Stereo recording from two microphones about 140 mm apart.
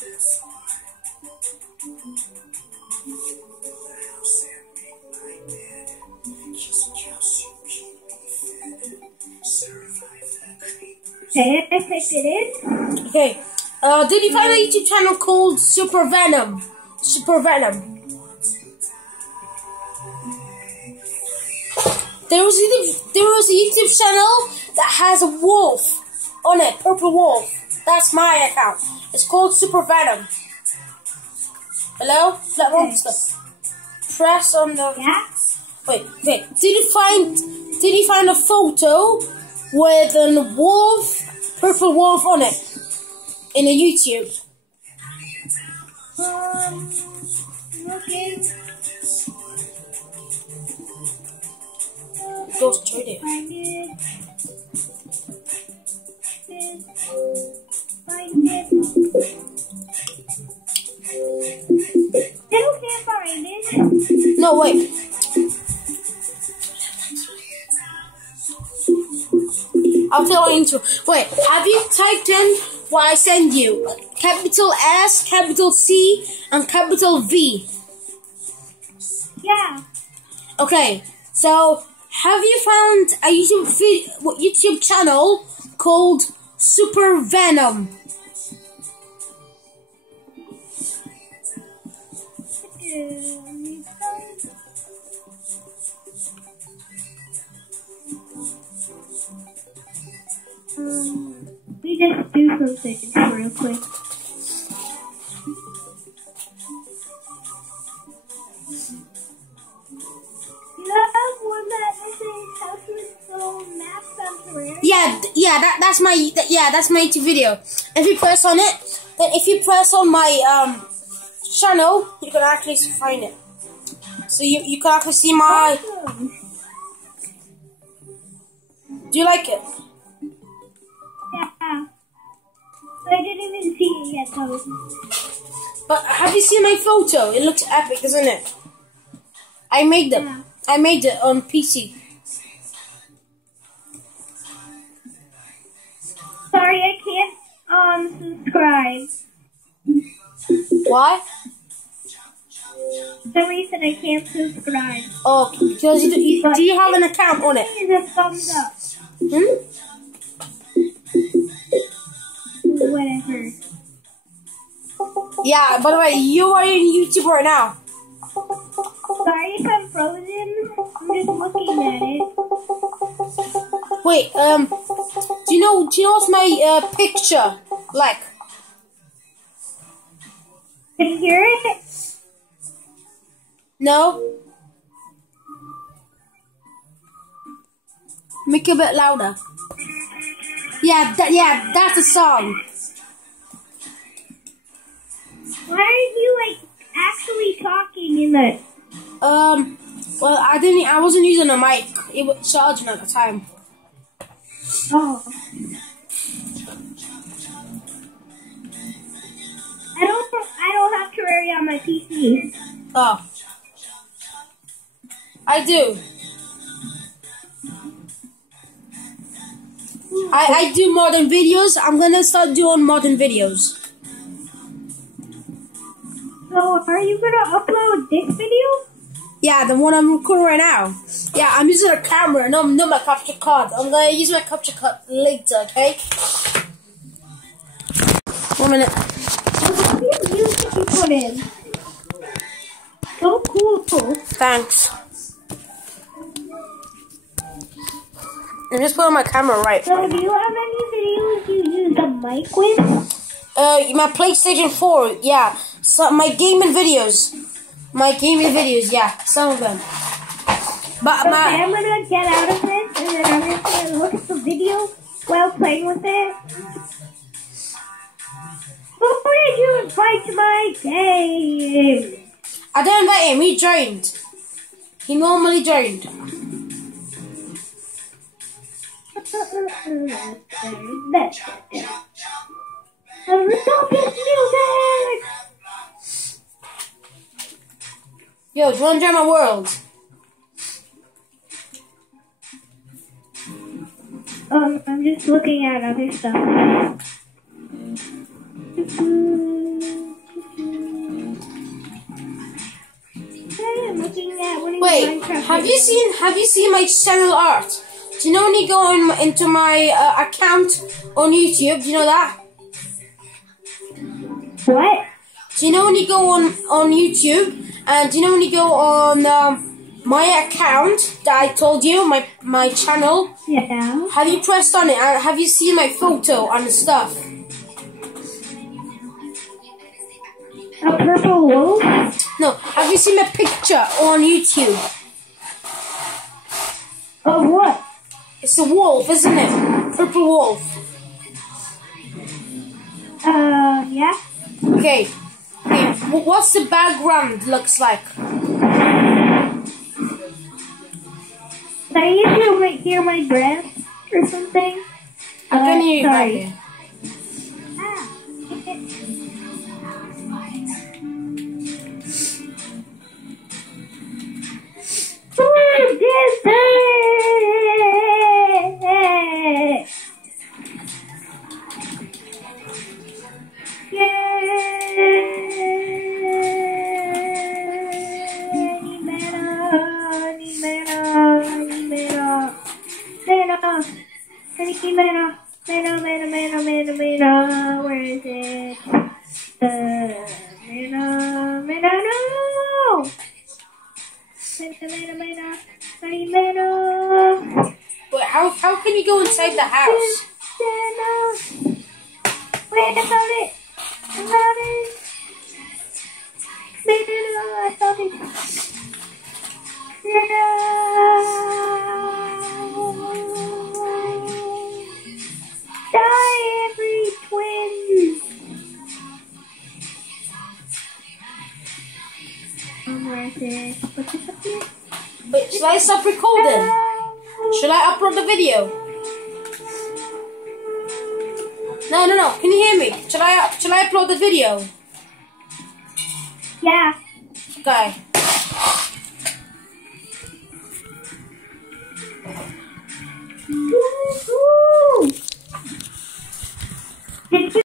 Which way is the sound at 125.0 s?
20° left (ahead or behind).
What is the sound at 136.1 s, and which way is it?
A woman's voice, 50° left (ahead or behind).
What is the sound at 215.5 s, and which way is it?
A woman's voice, 55° left (ahead or behind).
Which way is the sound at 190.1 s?
90° right.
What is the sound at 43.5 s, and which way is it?
Speech, 45° left (ahead or behind).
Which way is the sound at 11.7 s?
90° right.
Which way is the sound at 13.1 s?
40° left (ahead or behind).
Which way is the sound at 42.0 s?
50° left (ahead or behind).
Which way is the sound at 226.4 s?
85° right.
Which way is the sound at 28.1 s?
55° left (ahead or behind).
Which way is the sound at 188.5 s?
90° left.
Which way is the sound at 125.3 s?
Centre (ahead or behind).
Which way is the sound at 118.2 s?
60° left (ahead or behind).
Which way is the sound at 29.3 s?
15° left (ahead or behind).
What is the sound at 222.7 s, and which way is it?
A woman's voice, 75° left (ahead or behind).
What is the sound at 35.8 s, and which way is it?
A child's voice, 15° left (ahead or behind).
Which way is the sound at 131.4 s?
90° right.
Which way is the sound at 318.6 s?
25° right (ahead or behind).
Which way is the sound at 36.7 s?
35° left (ahead or behind).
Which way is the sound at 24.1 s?
50° left (ahead or behind).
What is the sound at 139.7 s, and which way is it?
A woman's voice, 50° left (ahead or behind).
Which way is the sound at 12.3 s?
75° right (ahead or behind).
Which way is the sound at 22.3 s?
50° left (ahead or behind).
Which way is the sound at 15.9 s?
30° left (ahead or behind).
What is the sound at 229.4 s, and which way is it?
A woman's voice, 75° left (ahead or behind).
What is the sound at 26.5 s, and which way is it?
A woman's voice, 55° left (ahead or behind).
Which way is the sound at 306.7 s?
35° right (ahead or behind).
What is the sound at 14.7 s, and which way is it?
Child singing, 45° left (ahead or behind).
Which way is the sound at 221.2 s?
55° left (ahead or behind).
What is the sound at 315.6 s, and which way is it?
Speech, 35° right (ahead or behind).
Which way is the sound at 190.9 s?
70° left (ahead or behind).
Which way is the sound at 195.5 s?
70° right (ahead or behind).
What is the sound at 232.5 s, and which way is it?
A woman's voice, 35° left (ahead or behind).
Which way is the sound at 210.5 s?
85° right.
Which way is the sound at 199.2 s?
65° left (ahead or behind).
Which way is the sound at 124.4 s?
45° left (ahead or behind).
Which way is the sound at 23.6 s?
25° left (ahead or behind).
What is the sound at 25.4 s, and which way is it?
Speech, 25° left (ahead or behind).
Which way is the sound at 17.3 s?
45° left (ahead or behind).